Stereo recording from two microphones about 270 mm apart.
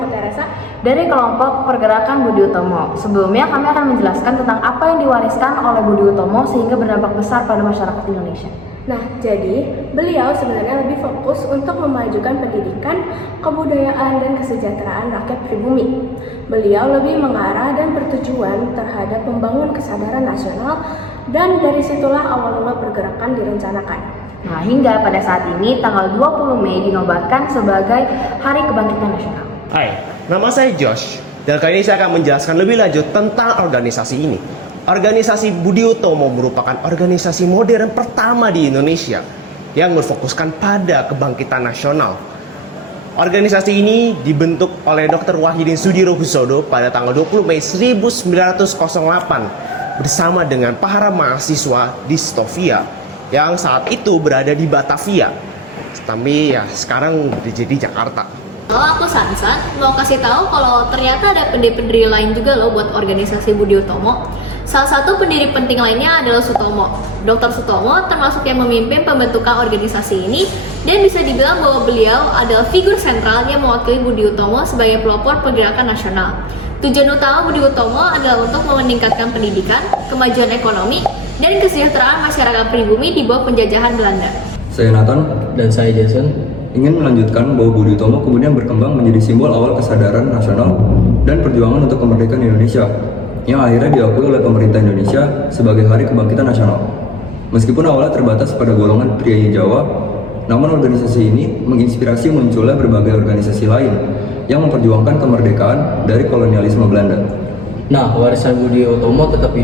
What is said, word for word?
Teresa dari kelompok Pergerakan Budi Utomo. Sebelumnya kami akan menjelaskan tentang apa yang diwariskan oleh Budi Utomo sehingga berdampak besar pada masyarakat Indonesia. Nah, jadi beliau sebenarnya lebih fokus untuk memajukan pendidikan, kebudayaan, dan kesejahteraan rakyat pribumi. Beliau lebih mengarah dan bertujuan terhadap membangun kesadaran nasional, dan dari situlah awal mula pergerakan direncanakan. Nah, hingga pada saat ini tanggal dua puluh Mei dinobatkan sebagai Hari Kebangkitan Nasional. Hai, nama saya Josh, dan kali ini saya akan menjelaskan lebih lanjut tentang organisasi ini. Organisasi Budi Utomo merupakan organisasi modern pertama di Indonesia yang berfokuskan pada kebangkitan nasional. Organisasi ini dibentuk oleh Doktor Wahidin Sudirohusodo pada tanggal dua puluh Mei seribu sembilan ratus delapan bersama dengan para mahasiswa di Stovia yang saat itu berada di Batavia, tapi ya sekarang udah jadi Jakarta. Halo, aku Sansan, mau kasih tahu kalau ternyata ada pendiri-pendiri lain juga loh buat organisasi Budi Utomo. Salah satu pendiri penting lainnya adalah Sutomo. Doktor Sutomo termasuk yang memimpin pembentukan organisasi ini, dan bisa dibilang bahwa beliau adalah figur sentral yang mewakili Budi Utomo sebagai pelopor pergerakan nasional. Tujuan utama Budi Utomo adalah untuk meningkatkan pendidikan, kemajuan ekonomi, dan kesejahteraan masyarakat pribumi di bawah penjajahan Belanda. Saya Nathan dan saya Jason ingin melanjutkan bahwa Budi Utomo kemudian berkembang menjadi simbol awal kesadaran nasional dan perjuangan untuk kemerdekaan Indonesia yang akhirnya diakui oleh pemerintah Indonesia sebagai Hari Kebangkitan Nasional. Meskipun awalnya terbatas pada golongan pria Jawa, namun organisasi ini menginspirasi munculnya berbagai organisasi lain yang memperjuangkan kemerdekaan dari kolonialisme Belanda. Nah, warisan Budi Utomo tetap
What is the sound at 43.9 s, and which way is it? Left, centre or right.
Speech, right.